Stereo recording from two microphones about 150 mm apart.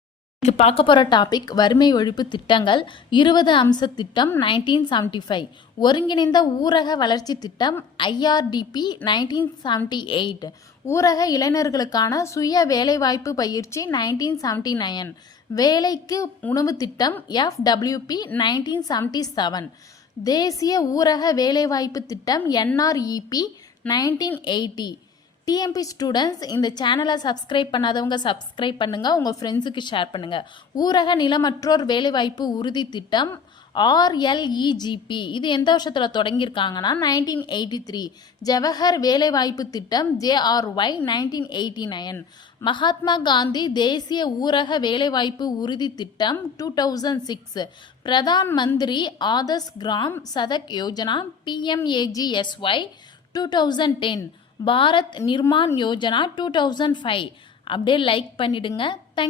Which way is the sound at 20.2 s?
25° left (ahead or behind).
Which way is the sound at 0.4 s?
45° left (ahead or behind).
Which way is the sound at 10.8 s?
20° left (ahead or behind).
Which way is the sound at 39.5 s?
25° left (ahead or behind).